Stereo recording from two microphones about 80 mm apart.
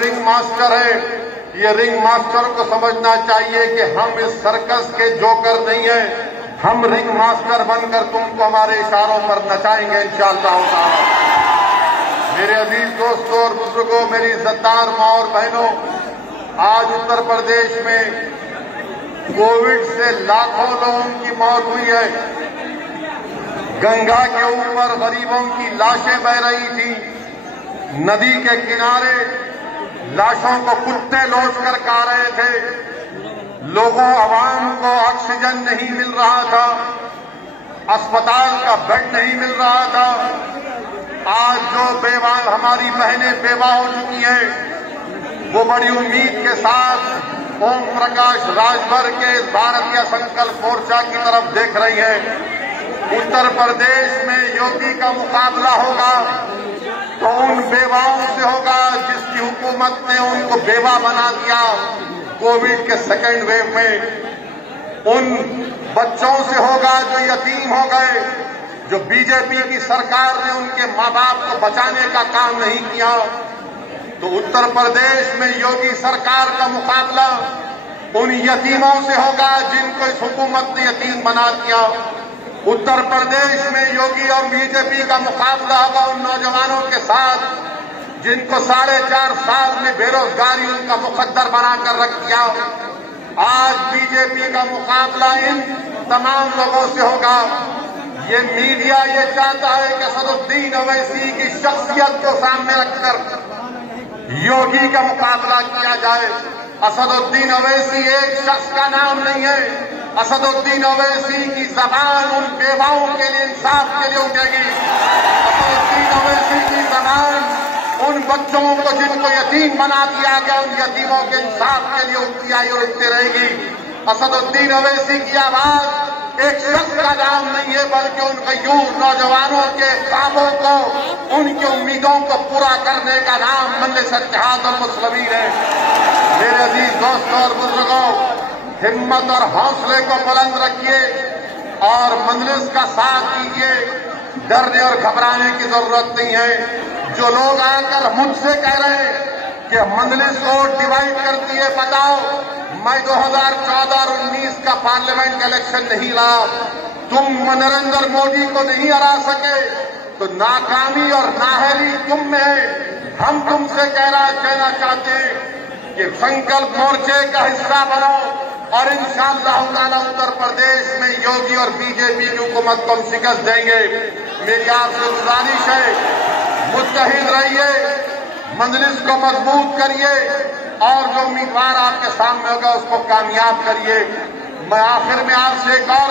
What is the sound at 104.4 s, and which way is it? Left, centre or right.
A man's voice, right.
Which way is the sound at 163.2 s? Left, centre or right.
Right.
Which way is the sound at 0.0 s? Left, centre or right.
Right.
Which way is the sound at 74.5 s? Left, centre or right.
Right.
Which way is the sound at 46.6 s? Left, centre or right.
Right.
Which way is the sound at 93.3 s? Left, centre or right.
Right.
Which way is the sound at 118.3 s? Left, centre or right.
Right.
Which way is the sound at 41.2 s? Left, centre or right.
Right.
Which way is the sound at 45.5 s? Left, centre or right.
Right.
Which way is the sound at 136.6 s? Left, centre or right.
Right.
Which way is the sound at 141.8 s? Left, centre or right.
Right.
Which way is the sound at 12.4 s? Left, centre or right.
Right.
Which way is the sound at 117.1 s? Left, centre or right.
Right.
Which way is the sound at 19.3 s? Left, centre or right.
Right.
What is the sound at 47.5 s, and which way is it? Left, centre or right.
A man's voice, right.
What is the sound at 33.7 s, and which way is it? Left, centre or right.
A man's voice, right.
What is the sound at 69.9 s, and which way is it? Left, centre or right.
A man's voice, right.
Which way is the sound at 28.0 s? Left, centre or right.
Right.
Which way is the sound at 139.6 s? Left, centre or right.
Right.